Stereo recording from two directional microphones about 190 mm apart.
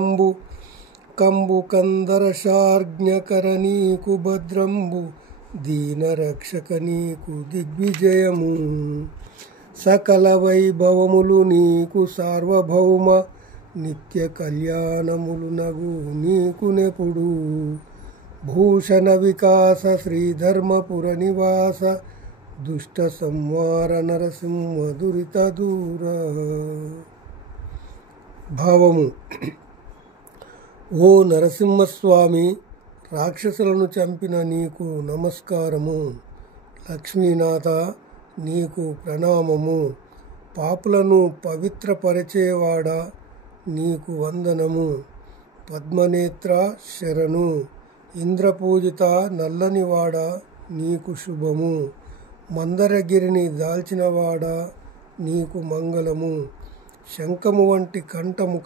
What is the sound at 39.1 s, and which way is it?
Speech, 50° right (ahead or behind).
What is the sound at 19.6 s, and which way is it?
Speech, 45° right (ahead or behind).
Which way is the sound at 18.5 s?
45° right (ahead or behind).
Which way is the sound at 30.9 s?
50° right (ahead or behind).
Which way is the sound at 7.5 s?
50° right (ahead or behind).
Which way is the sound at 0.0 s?
55° right (ahead or behind).